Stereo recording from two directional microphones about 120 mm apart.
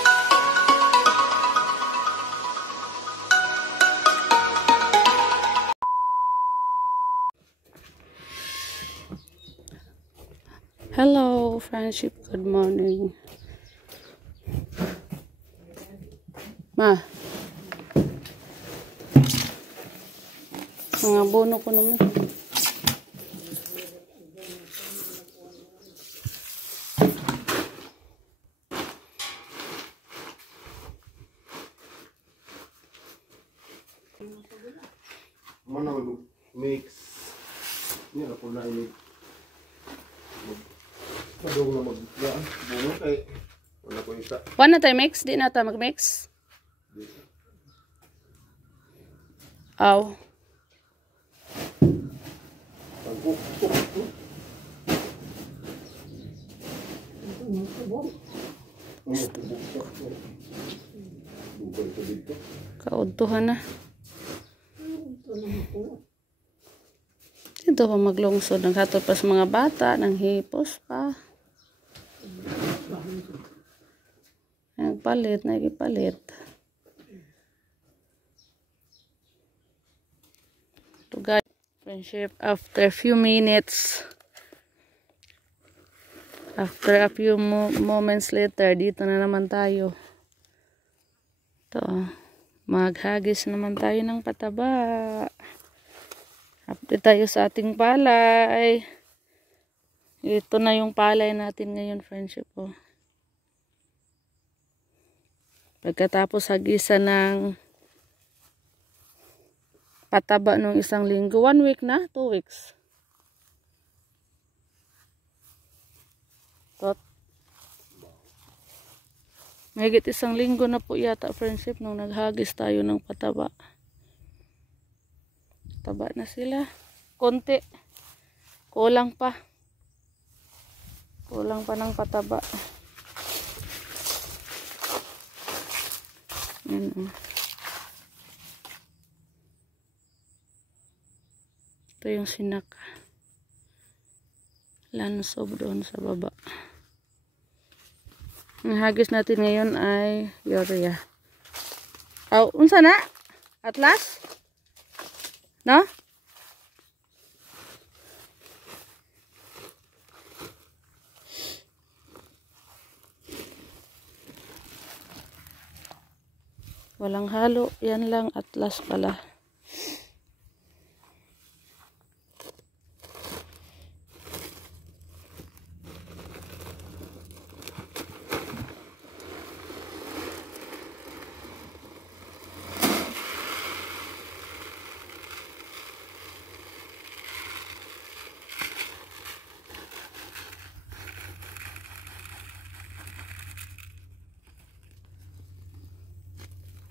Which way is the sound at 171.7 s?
25° right (ahead or behind).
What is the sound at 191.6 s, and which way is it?
Vehicle, 20° right (ahead or behind).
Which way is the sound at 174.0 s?
15° right (ahead or behind).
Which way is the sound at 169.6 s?
25° right (ahead or behind).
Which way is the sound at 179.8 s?
30° right (ahead or behind).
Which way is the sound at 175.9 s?
Centre (ahead or behind).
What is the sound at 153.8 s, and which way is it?
Speech, 15° right (ahead or behind).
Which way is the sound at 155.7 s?
25° right (ahead or behind).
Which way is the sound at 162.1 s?
20° right (ahead or behind).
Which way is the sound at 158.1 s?
15° right (ahead or behind).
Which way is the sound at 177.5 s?
10° right (ahead or behind).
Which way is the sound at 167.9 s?
10° left (ahead or behind).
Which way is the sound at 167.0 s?
20° left (ahead or behind).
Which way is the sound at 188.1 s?
20° right (ahead or behind).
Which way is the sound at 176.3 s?
10° right (ahead or behind).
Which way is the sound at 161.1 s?
45° right (ahead or behind).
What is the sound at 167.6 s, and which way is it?
Speech, centre (ahead or behind).